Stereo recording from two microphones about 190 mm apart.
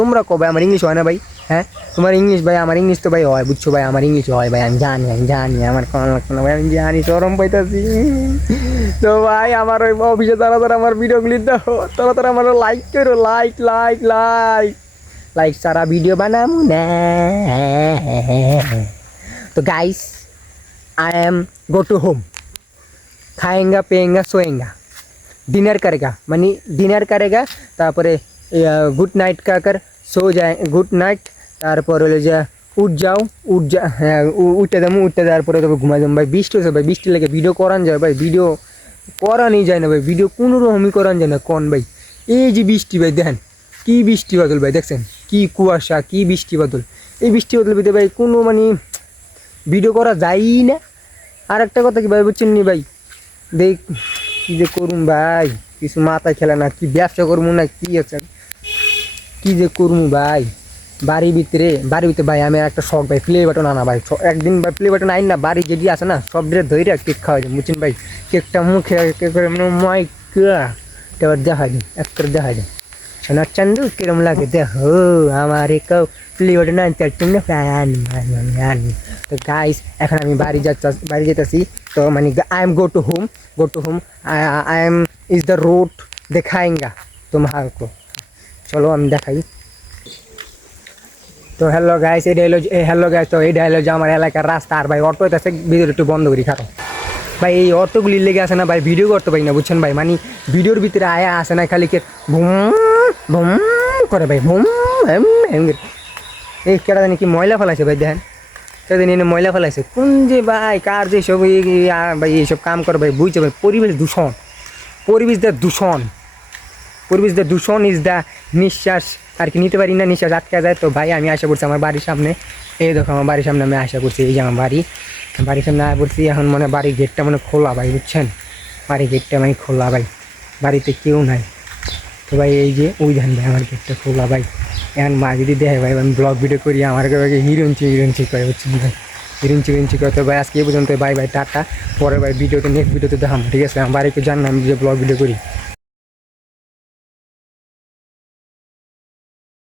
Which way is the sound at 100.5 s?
20° left (ahead or behind).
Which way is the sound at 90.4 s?
25° right (ahead or behind).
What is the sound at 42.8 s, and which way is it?
Speech, 15° left (ahead or behind).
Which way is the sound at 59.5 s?
15° left (ahead or behind).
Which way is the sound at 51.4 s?
5° left (ahead or behind).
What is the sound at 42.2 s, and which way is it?
Speech, 15° left (ahead or behind).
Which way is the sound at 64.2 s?
10° left (ahead or behind).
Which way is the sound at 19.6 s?
20° left (ahead or behind).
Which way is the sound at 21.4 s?
10° left (ahead or behind).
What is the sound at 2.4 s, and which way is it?
Speech, 5° left (ahead or behind).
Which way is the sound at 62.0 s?
5° left (ahead or behind).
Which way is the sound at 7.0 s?
5° right (ahead or behind).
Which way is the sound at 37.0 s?
15° left (ahead or behind).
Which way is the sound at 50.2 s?
20° left (ahead or behind).